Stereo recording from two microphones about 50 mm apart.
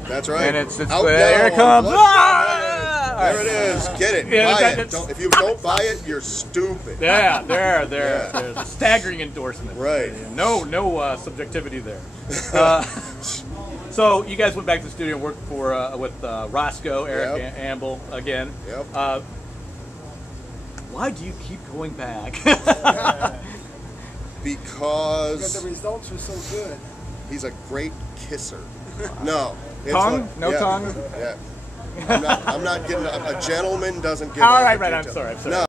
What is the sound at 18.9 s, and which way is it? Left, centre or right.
Speech, left.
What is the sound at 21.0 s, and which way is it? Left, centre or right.
Speech, centre.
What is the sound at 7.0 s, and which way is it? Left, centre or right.
Speech, left.